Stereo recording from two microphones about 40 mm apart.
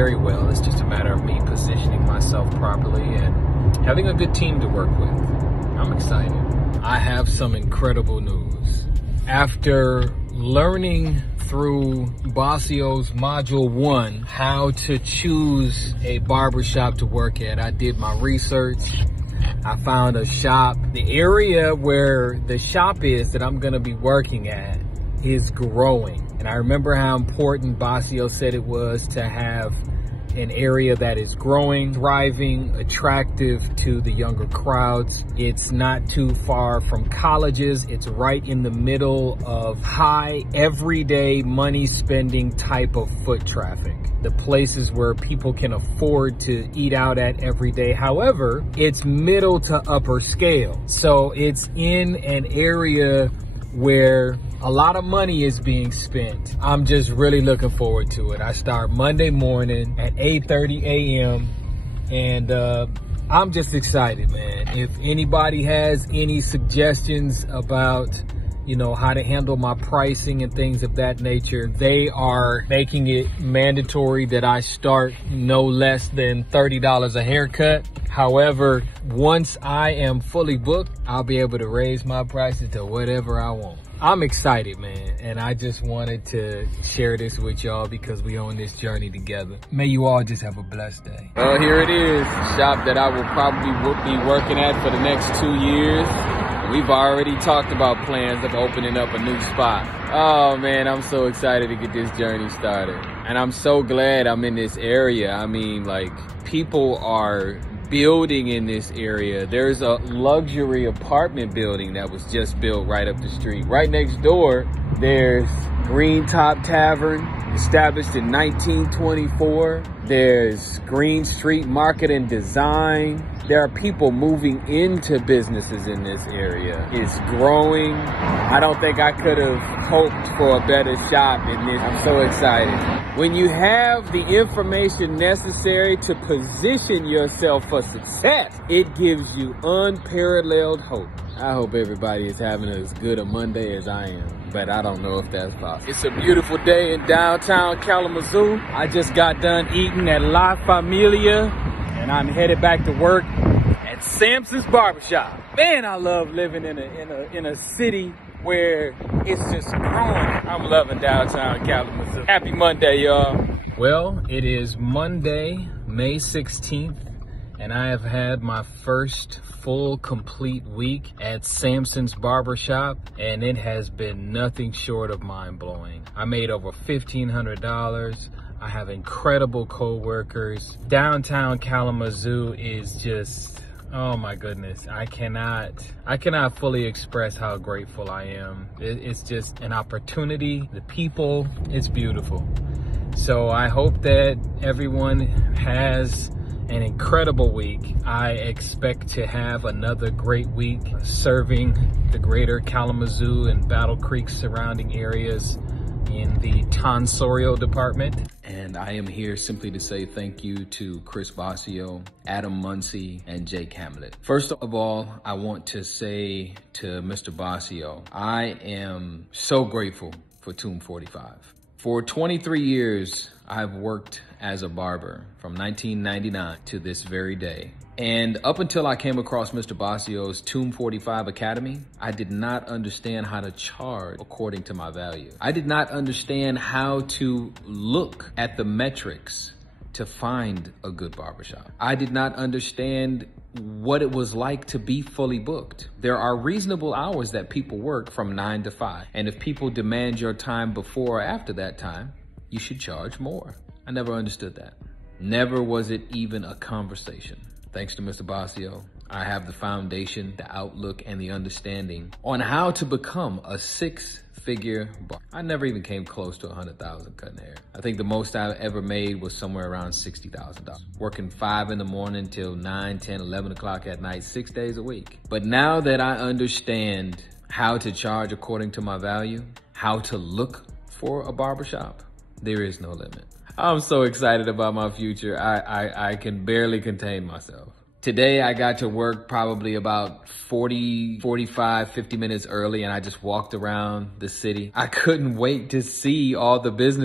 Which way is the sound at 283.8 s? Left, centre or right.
Centre.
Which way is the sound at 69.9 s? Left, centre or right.
Left.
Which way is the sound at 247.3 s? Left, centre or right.
Centre.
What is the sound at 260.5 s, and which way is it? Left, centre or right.
Speech, left.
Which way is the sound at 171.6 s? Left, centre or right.
Left.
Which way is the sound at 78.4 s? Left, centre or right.
Left.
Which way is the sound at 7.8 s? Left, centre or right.
Centre.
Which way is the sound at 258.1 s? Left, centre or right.
Left.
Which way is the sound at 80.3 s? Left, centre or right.
Left.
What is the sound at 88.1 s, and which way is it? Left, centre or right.
Speech, left.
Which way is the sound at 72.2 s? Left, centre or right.
Right.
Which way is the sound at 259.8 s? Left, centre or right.
Centre.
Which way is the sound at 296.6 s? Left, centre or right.
Right.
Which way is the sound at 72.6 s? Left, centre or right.
Right.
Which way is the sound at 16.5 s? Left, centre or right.
Right.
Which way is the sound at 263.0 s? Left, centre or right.
Left.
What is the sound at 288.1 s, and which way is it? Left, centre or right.
Speech, centre.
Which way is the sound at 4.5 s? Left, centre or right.
Left.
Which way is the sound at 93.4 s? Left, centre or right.
Left.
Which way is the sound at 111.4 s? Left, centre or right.
Centre.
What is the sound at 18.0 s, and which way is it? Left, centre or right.
Speech, right.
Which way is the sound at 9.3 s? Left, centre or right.
Right.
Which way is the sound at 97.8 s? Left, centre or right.
Right.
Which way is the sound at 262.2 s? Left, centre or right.
Right.